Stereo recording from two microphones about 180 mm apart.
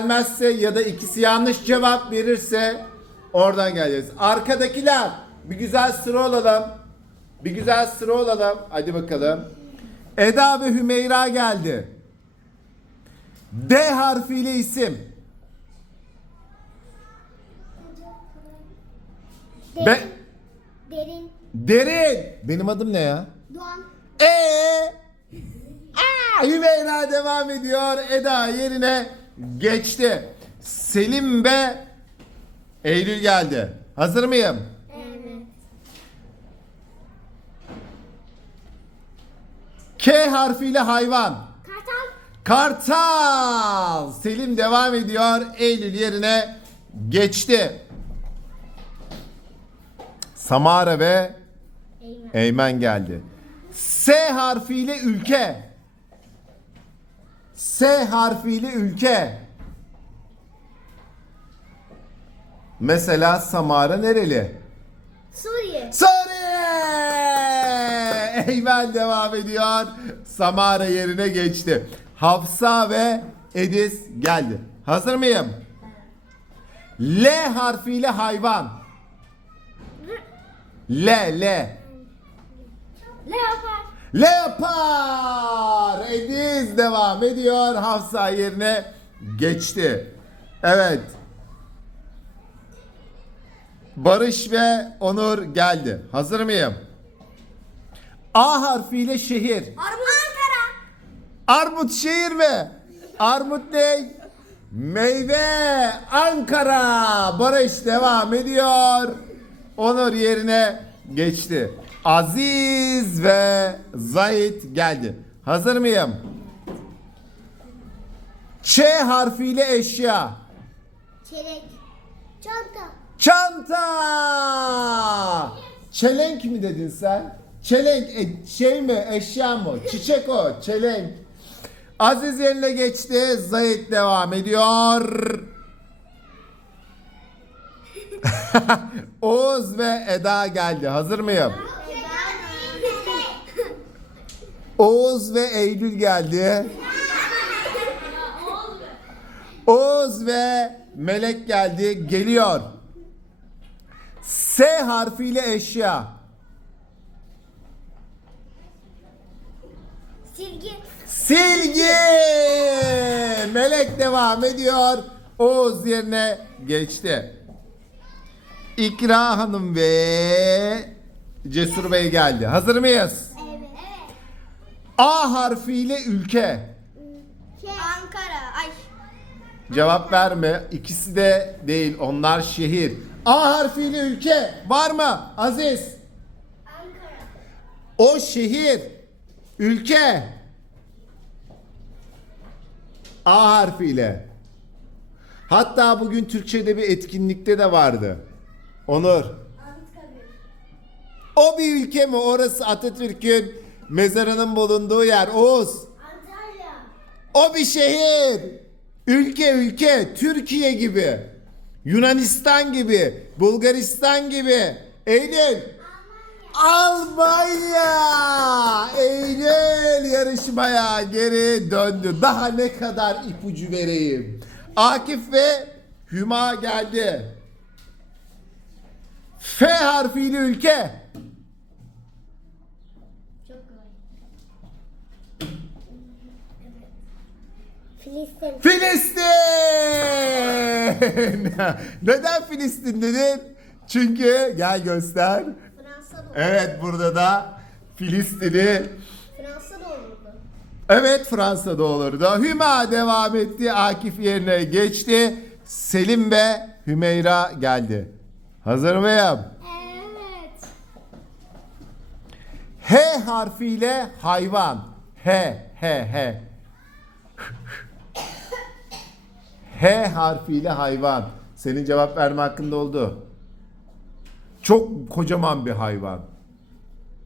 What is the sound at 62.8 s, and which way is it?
Speech, 15° left (ahead or behind).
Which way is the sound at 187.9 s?
65° left (ahead or behind).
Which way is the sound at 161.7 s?
15° left (ahead or behind).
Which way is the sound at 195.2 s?
80° left.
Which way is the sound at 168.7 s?
5° left (ahead or behind).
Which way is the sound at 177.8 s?
5° right (ahead or behind).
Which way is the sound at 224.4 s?
10° left (ahead or behind).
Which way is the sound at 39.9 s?
5° left (ahead or behind).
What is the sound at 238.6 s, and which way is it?
A man's voice, 15° left (ahead or behind).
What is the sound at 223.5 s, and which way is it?
Speech, 35° left (ahead or behind).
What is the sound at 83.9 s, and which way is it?
Speech, 15° left (ahead or behind).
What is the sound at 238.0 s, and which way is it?
A child's voice, 10° right (ahead or behind).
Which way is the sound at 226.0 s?
5° left (ahead or behind).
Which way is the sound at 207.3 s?
50° left (ahead or behind).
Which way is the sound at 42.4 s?
5° left (ahead or behind).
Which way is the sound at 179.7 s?
10° left (ahead or behind).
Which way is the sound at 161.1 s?
10° left (ahead or behind).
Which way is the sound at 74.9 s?
5° left (ahead or behind).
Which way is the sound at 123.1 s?
10° left (ahead or behind).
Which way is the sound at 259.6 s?
20° left (ahead or behind).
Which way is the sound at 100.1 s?
15° left (ahead or behind).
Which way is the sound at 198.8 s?
40° left (ahead or behind).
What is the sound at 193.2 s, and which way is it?
A man's voice, 90° left.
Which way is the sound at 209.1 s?
55° left (ahead or behind).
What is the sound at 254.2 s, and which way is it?
A man's voice, 5° left (ahead or behind).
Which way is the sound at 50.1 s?
15° left (ahead or behind).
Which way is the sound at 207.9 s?
25° left (ahead or behind).